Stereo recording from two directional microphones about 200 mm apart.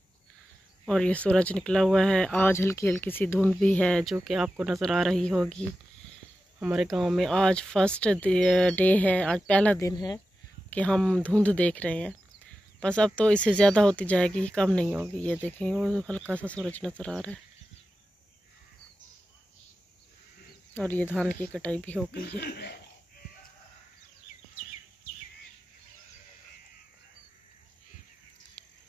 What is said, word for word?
और ये सूरज निकला हुआ है। आज हल्की हल्की सी धुंध भी है जो कि आपको नज़र आ रही होगी। हमारे गांव में आज फर्स्ट डे है, आज पहला दिन है कि हम धुंध देख रहे हैं। बस अब तो इससे ज़्यादा होती जाएगी, कम नहीं होगी। ये देखें वो हल्का सा सूरज नज़र आ रहा है। और ये धान की कटाई भी हो गई है।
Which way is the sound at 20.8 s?
10° left (ahead or behind).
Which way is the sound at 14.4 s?
5° left (ahead or behind).